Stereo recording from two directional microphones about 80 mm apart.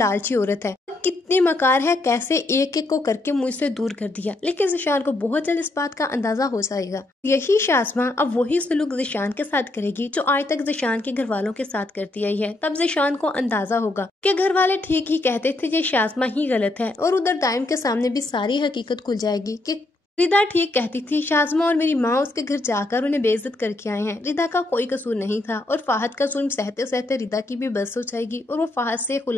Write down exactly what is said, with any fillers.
लालची औरत है, कितनी मकार है, कैसे एक एक को करके मुझसे दूर कर दिया। लेकिन ज़ीशान को बहुत जल्द इस बात का अंदाजा हो जाएगा। यही शाज़मा अब वही सलूक ज़ीशान के साथ करेगी जो आज तक ज़ीशान के घर वालों के साथ करती आई है। तब ज़ीशान को अंदाजा होगा कि घर वाले ठीक ही कहते थे, ये शाज़मा ही गलत है, और उधर दाइम के सामने भी सारी हकीकत खुल जाएगी कि रिदा ठीक कहती थी। शाज़मा और मेरी माँ उसके घर जाकर उन्हें बेइज्जत करके आए हैं। रिदा का कोई कसूर नहीं था और फाहद का जुल्म सहते सहते रिदा की भी बस हो जाएगी और वो फाहद से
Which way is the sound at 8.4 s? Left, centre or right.
Centre.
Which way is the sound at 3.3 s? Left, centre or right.
Centre.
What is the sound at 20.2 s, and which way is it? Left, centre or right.
A woman's voice, centre.